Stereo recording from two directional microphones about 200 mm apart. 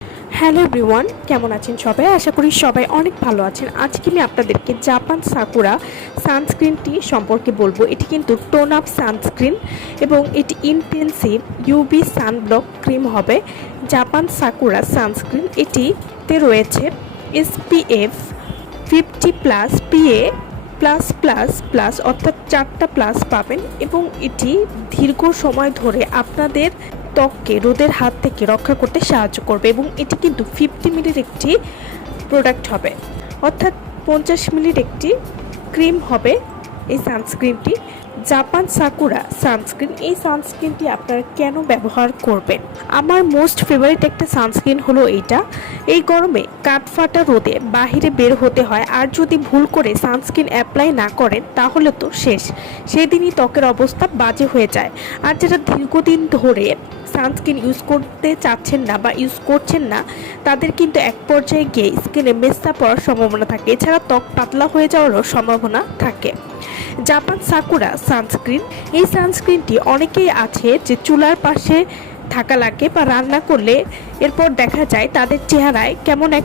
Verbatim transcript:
Hello everyone, কেমন আছেন সবাই? আশা করি সবাই অনেক ভালো আছেন। আজকে আমি আপনাদেরকে জাপান সাকুরা সানস্ক্রিনটি সম্পর্কে বলবো। এটি কিন্তু টোন আপ সানস্ক্রিন এবং এটি ইনটেনসিভ ইউভি সানব্লক ক্রিম হবে। জাপান সাকুরা সানস্ক্রিন এটিতে রয়েছে SPF fifty plus PA plus plus plus অর্থাৎ চারটা প্লাস পাবেন এবং এটি দীর্ঘ সময় ধরে আপনাদের ত্বককে রোদের হাত থেকে রক্ষা করতে সাহায্য করবে এবং এটি কিন্তু ফিফটি মিলির একটি প্রোডাক্ট হবে, অর্থাৎ পঞ্চাশ মিলির একটি ক্রিম হবে এই সানস্ক্রিনটি। জাপান সাকুরা সানস্ক্রিন, এই সানস্ক্রিনটি আপনারা কেন ব্যবহার করবেন? আমার মোস্ট ফেভারিট একটা সানস্ক্রিন হলো এইটা। এই গরমে কাঠফাটা রোদে বাহিরে বের হতে হয়, আর যদি ভুল করে সানস্ক্রিন অ্যাপ্লাই না করেন তাহলে তো শেষ, সেদিনই ত্বকের অবস্থা বাজে হয়ে যায়। আর যারা দীর্ঘদিন ধরে সানস্ক্রিন ইউজ করতে চাচ্ছেন না বা ইউজ করছেন না, তাদের কিন্তু এক পর্যায়ে গিয়ে স্কিনে মেস্তা পড়ার সম্ভাবনা থাকে, এছাড়া ত্বক পাতলা হয়ে যাওয়ারও সম্ভাবনা থাকে। জাপান সাকুরা সানস্ক্রিন, এই সানস্ক্রিনটি অনেকেই আছে যে চুলার পাশে থাকা লাগে বা রান্না করলে এরপর দেখা যায় তাদের চেহারায় কেমন এক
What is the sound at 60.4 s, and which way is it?
Speech, 50° left (ahead or behind).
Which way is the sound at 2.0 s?
55° left (ahead or behind).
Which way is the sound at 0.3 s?
60° left (ahead or behind).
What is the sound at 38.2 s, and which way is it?
A woman's voice, 45° left (ahead or behind).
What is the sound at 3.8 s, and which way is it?
Speech, 45° left (ahead or behind).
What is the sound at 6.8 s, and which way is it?
A woman's voice, 40° left (ahead or behind).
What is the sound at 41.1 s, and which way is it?
A woman's voice, 40° left (ahead or behind).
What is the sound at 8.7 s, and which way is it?
Speech, 45° left (ahead or behind).